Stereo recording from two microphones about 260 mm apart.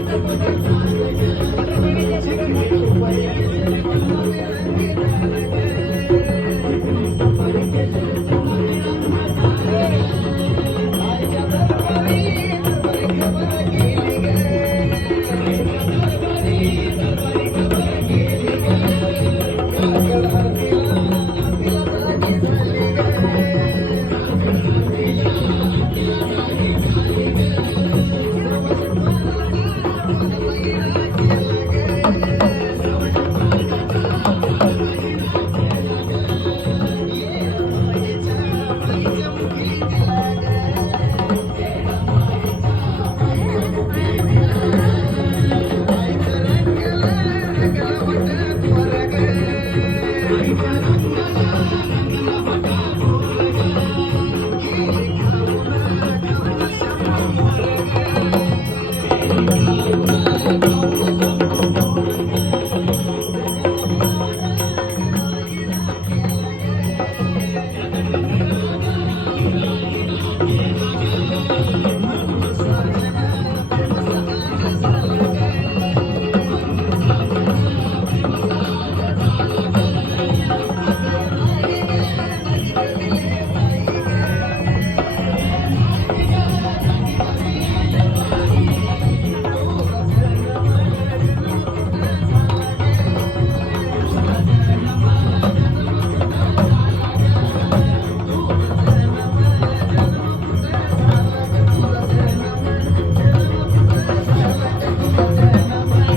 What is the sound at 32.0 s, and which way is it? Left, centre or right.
Music, centre.